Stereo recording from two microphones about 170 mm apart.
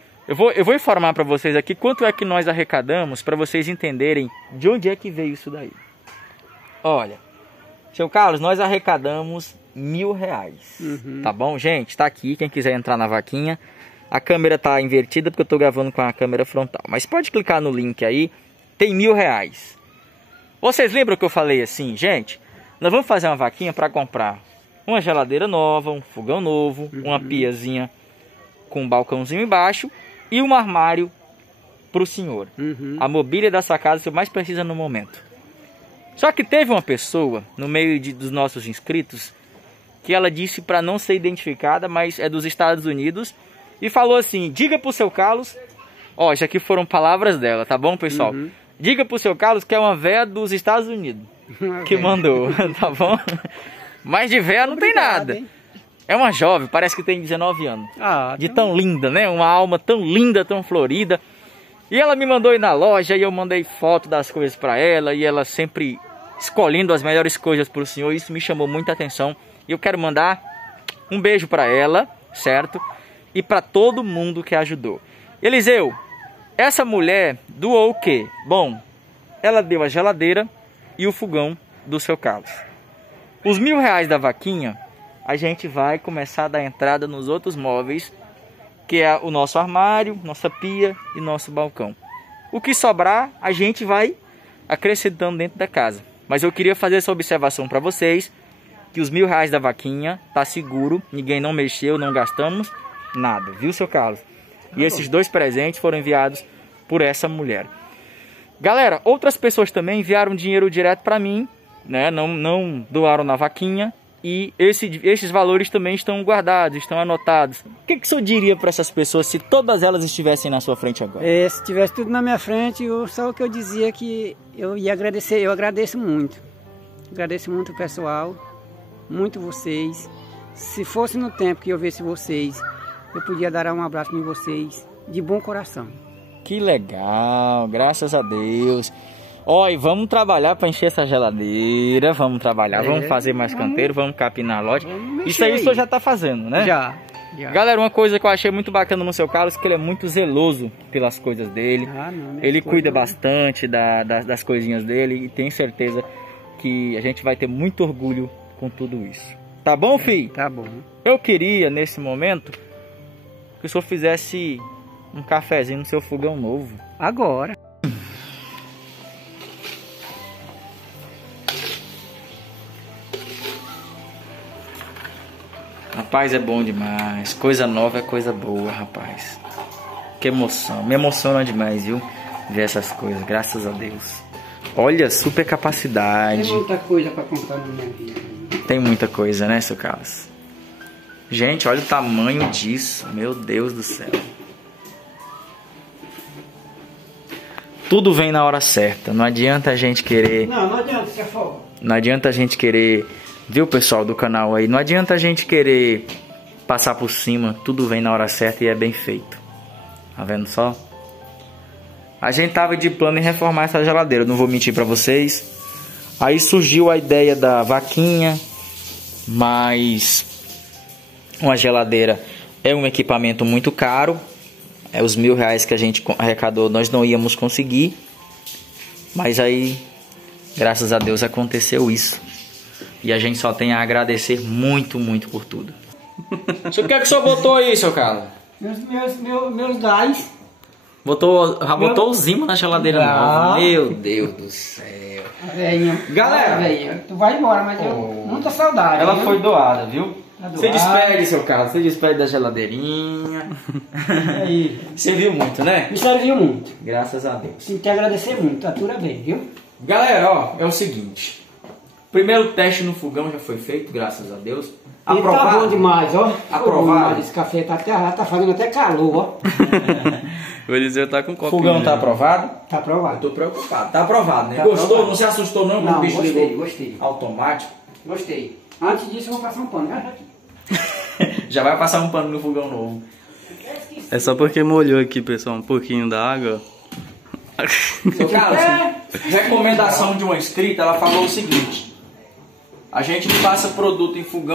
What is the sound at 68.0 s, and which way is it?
Speech, centre (ahead or behind).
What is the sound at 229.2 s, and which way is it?
Speech, 10° left (ahead or behind).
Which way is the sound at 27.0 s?
5° right (ahead or behind).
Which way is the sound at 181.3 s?
10° left (ahead or behind).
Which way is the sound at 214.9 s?
10° left (ahead or behind).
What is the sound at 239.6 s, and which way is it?
Speech, 35° left (ahead or behind).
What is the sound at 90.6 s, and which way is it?
A man's voice, centre (ahead or behind).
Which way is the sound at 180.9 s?
15° left (ahead or behind).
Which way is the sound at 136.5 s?
50° right (ahead or behind).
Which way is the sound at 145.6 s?
20° right (ahead or behind).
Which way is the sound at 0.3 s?
5° right (ahead or behind).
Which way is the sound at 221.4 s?
10° left (ahead or behind).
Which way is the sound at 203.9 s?
15° left (ahead or behind).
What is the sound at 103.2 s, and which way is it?
A man's voice, 20° right (ahead or behind).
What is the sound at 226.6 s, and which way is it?
Speech, 20° left (ahead or behind).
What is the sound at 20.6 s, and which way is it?
Speech, 5° left (ahead or behind).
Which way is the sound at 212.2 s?
15° left (ahead or behind).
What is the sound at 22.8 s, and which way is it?
A man's voice, 5° left (ahead or behind).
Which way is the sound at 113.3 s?
5° right (ahead or behind).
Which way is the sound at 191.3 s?
15° left (ahead or behind).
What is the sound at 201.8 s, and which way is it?
Speech, 10° left (ahead or behind).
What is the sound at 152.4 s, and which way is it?
Speech, 25° right (ahead or behind).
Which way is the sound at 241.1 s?
30° left (ahead or behind).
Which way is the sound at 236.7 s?
45° left (ahead or behind).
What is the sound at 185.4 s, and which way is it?
Speech, 5° left (ahead or behind).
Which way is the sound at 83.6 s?
Centre (ahead or behind).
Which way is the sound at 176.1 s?
5° right (ahead or behind).